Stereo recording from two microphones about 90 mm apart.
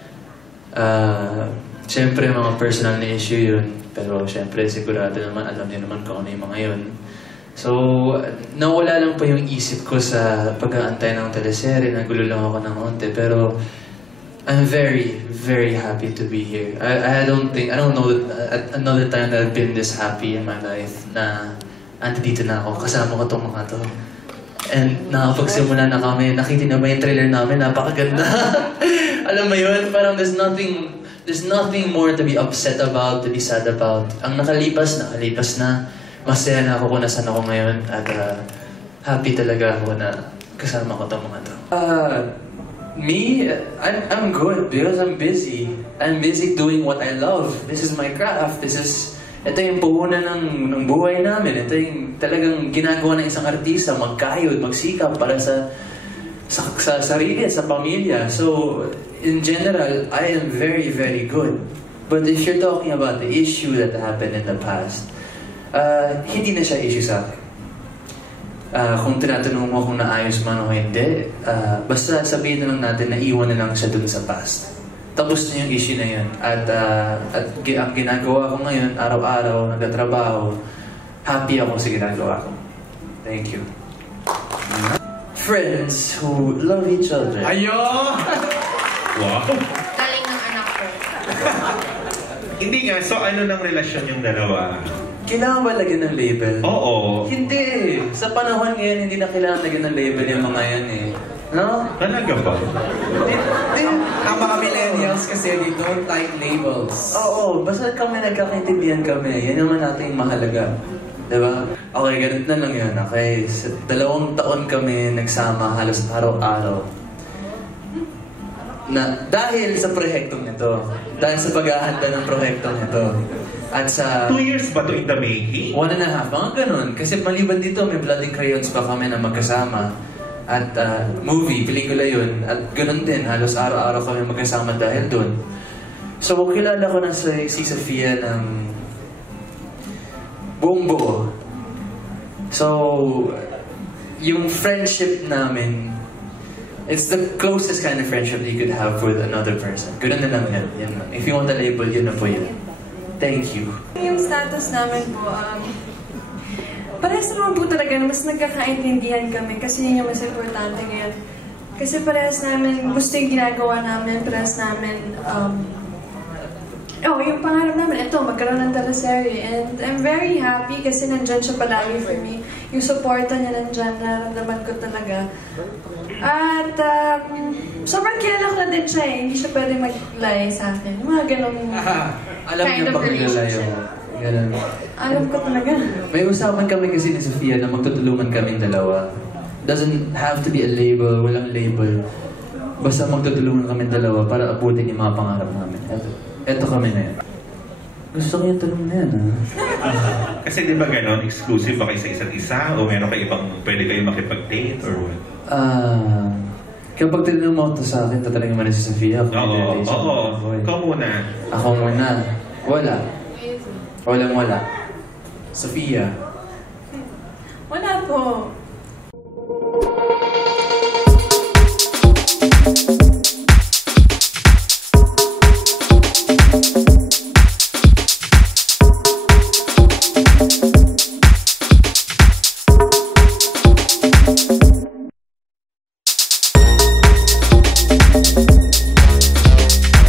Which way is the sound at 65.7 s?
20° left (ahead or behind).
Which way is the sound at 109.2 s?
20° left (ahead or behind).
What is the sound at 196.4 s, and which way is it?
A man's voice, 15° left (ahead or behind).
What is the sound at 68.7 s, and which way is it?
A man's voice, 20° left (ahead or behind).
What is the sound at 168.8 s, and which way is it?
A woman's voice, 15° left (ahead or behind).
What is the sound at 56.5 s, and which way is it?
A man's voice, 15° left (ahead or behind).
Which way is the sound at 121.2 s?
20° left (ahead or behind).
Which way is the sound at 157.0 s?
20° left (ahead or behind).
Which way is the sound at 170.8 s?
20° left (ahead or behind).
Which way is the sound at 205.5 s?
20° left (ahead or behind).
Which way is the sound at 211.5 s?
20° left (ahead or behind).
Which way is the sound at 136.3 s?
20° left (ahead or behind).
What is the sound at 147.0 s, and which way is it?
A man's voice, 20° left (ahead or behind).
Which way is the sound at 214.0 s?
20° left (ahead or behind).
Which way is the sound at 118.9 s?
20° left (ahead or behind).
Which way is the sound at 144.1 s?
20° left (ahead or behind).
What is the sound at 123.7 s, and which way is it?
Speech, 20° left (ahead or behind).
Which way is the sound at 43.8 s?
20° left (ahead or behind).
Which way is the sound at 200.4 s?
20° left (ahead or behind).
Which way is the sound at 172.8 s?
15° left (ahead or behind).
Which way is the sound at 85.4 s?
20° left (ahead or behind).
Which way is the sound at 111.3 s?
20° left (ahead or behind).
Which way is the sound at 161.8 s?
20° left (ahead or behind).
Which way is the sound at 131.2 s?
20° left (ahead or behind).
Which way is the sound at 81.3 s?
20° left (ahead or behind).